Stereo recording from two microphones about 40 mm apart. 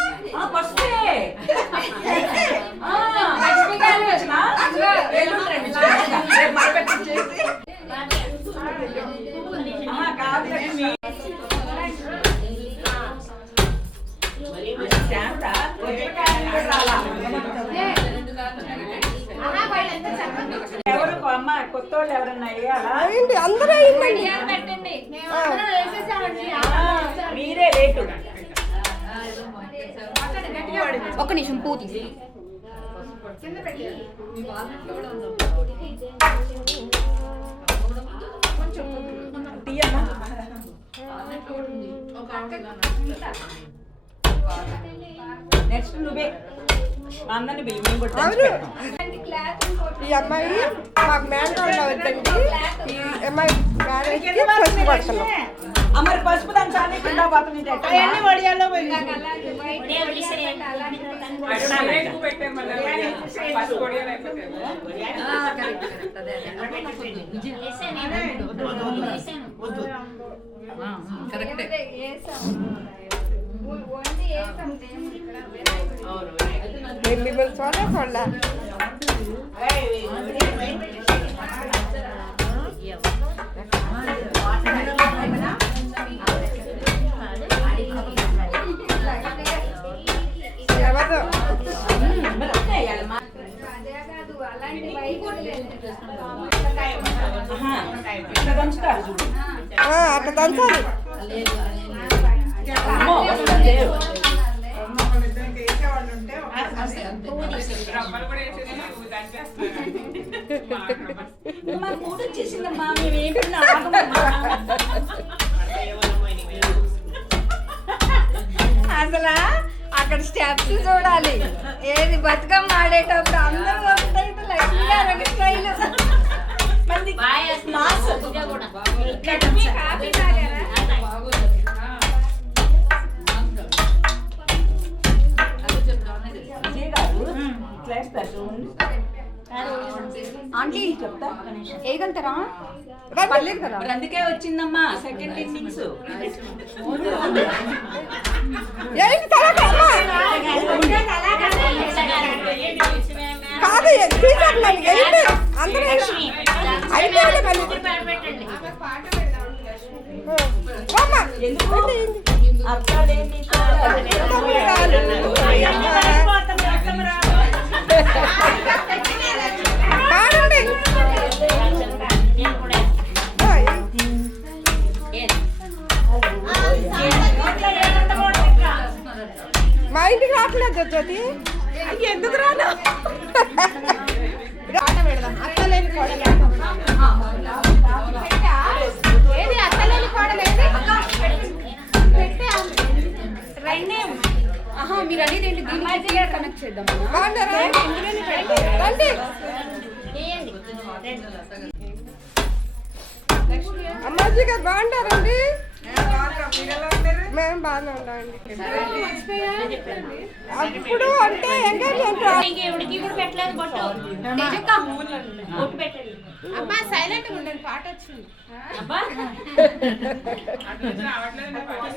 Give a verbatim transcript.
కొత్తోళ్ళు ఎవరన్నా వేయాలా అందరూ మీరే రేటు ఒక నిమిషం పూతి నెక్స్ట్ నువ్వే అందరిని బియ్యం ఈ అమ్మాయి మాకు మేనకోడలో వద్దండి ఈ అమ్మాయి పసుపు పడుతున్నాం అమర్ పసుపు దాని కింద పోతుంది వడియాలో మిమ్మల్ని చూడ చూడలా అట్లా దంచాలి వచ్చేసిందమ్మా మేమేం అసలు అక్కడ స్టెప్స్ చూడాలి ఏది బతుకమ్మ ఆడేటప్పుడు అందరూ వస్తాయి లక్ష్మీ గారు స్టైల్ ఆంటీ చెప్తా వేయగలుగుతారా పర్లేదు కదా అందుకే వచ్చిందమ్మా సెకండ్ ఇన్నింగ్స్ మా ఇంటికి రావట్లేదు జ్యోతి ఎందుకు రాను పెడదాం అత్తలేని కోడలు ఏది అత్తలేని కోడలు ఏది పెట్టే రండి ఆహా మీరు అనేది ఏంటి దీని కనెక్ట్ చేద్దాం అమ్మాజీ గారు బాగుంటారండి మేము బాగానే ఉంటామండి అప్పుడు అంటే అమ్మా సైలెంట్ ఉండండి పాట వచ్చింది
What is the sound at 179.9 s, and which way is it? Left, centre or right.
A child's voice, left.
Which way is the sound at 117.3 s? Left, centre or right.
Right.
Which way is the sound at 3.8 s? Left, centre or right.
Centre.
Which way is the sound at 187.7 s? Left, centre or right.
Centre.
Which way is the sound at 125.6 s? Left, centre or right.
Left.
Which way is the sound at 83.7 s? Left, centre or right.
Left.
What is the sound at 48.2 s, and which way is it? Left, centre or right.
Speech, left.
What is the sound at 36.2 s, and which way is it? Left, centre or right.
Music, centre.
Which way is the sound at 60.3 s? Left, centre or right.
Right.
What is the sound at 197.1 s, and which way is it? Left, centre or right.
Speech, left.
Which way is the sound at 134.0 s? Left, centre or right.
Centre.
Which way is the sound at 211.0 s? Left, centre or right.
Left.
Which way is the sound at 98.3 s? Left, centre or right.
Centre.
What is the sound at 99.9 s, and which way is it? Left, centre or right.
Speech, left.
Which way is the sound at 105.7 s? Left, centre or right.
Centre.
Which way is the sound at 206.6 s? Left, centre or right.
Centre.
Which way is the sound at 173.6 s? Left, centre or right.
Centre.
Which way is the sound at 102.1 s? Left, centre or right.
Right.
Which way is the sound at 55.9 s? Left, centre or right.
Centre.